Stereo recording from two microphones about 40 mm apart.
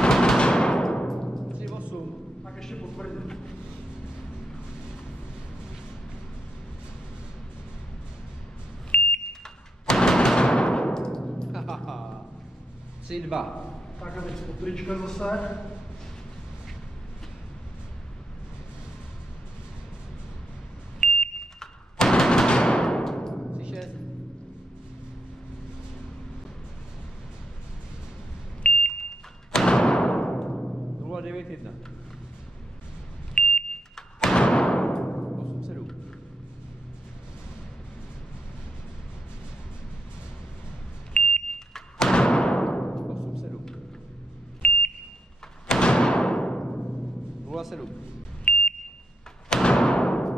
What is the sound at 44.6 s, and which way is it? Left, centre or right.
Smoke detector, left.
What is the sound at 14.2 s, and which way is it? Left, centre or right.
A man's voice, centre.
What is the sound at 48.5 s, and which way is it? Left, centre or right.
Smoke detector, left.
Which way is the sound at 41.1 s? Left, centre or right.
Left.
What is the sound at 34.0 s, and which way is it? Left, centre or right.
Music, centre.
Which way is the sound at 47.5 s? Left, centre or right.
Centre.